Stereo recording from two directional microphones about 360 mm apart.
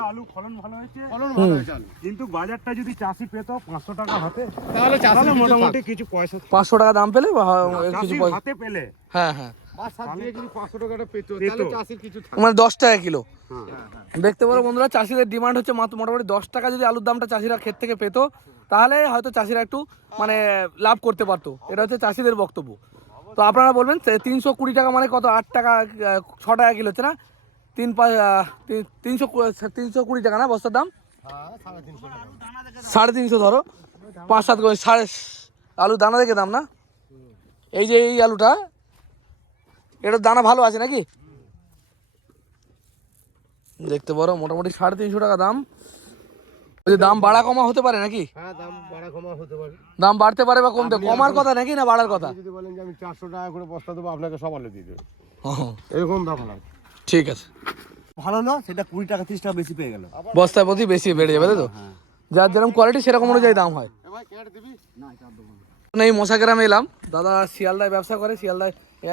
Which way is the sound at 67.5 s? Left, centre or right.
Centre.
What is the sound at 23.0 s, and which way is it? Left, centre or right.
Speech, centre.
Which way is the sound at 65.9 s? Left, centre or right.
Centre.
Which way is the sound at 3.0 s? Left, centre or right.
Centre.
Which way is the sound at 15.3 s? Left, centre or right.
Centre.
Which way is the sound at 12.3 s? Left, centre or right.
Centre.